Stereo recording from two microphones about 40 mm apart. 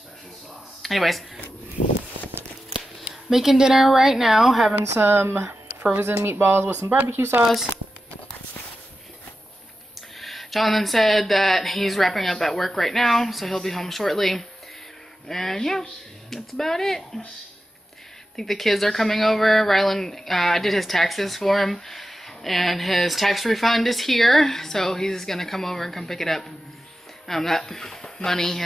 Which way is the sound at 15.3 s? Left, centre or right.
Centre.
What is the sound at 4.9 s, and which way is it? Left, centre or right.
Speech, right.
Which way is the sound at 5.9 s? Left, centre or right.
Right.